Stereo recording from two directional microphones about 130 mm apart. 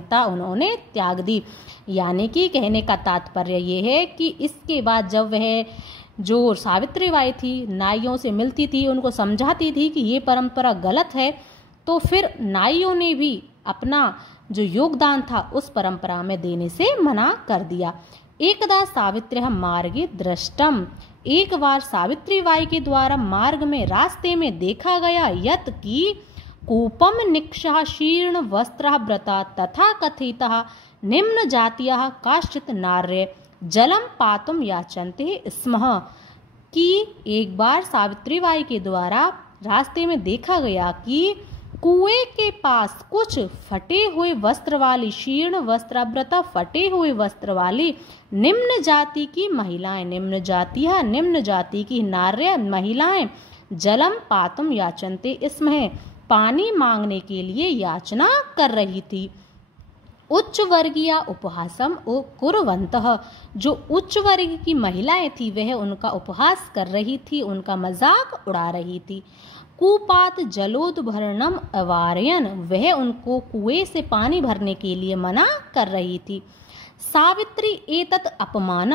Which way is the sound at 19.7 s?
35° left (ahead or behind).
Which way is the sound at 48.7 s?
30° left (ahead or behind).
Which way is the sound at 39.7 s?
35° left (ahead or behind).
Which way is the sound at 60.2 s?
30° left (ahead or behind).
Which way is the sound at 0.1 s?
30° left (ahead or behind).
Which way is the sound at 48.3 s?
20° left (ahead or behind).